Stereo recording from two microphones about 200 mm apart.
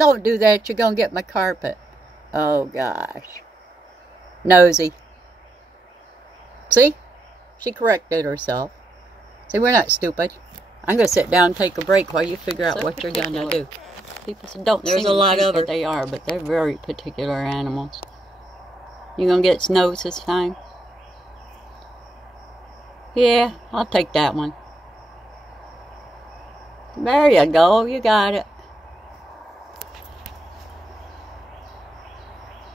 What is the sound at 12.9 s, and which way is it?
Speech, centre (ahead or behind).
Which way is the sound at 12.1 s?
20° left (ahead or behind).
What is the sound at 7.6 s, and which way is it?
Speech, 10° left (ahead or behind).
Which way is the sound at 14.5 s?
Centre (ahead or behind).